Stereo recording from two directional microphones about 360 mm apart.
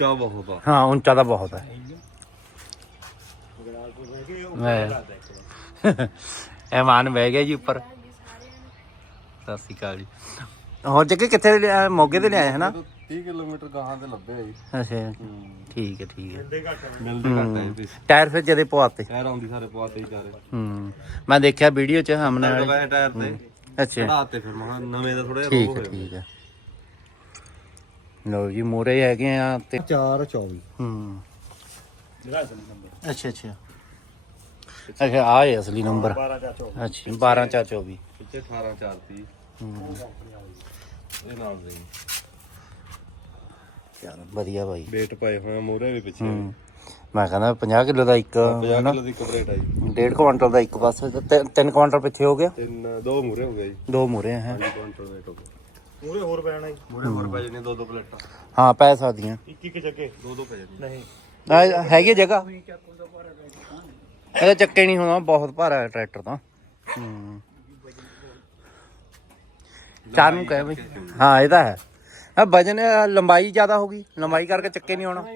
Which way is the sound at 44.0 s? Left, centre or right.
Centre.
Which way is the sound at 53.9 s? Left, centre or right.
Centre.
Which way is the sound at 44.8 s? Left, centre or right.
Left.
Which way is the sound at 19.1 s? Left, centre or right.
Centre.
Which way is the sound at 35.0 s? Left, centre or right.
Centre.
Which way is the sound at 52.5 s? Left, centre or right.
Left.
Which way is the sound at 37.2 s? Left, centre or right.
Centre.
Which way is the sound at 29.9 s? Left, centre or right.
Left.